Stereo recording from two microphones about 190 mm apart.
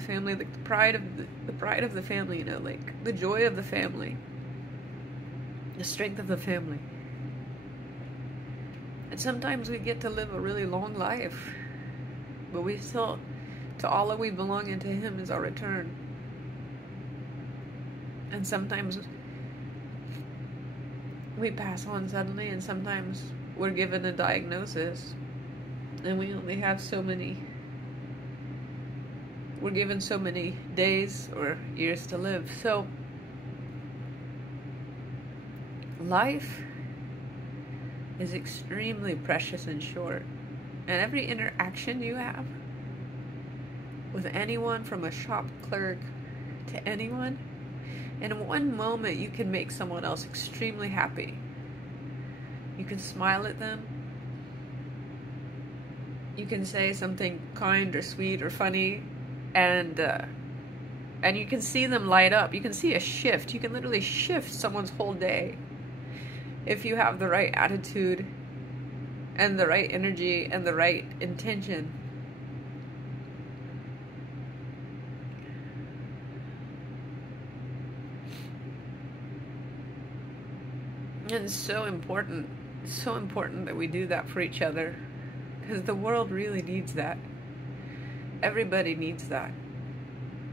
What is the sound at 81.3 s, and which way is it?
Speech, 5° right (ahead or behind).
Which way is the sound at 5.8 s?
5° right (ahead or behind).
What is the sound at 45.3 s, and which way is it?
A woman's voice, 15° right (ahead or behind).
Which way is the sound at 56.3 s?
20° right (ahead or behind).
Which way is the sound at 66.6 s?
10° right (ahead or behind).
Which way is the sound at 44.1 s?
10° right (ahead or behind).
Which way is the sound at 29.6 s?
20° right (ahead or behind).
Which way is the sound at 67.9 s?
15° right (ahead or behind).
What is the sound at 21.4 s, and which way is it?
A woman's voice, 20° right (ahead or behind).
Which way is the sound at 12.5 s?
10° right (ahead or behind).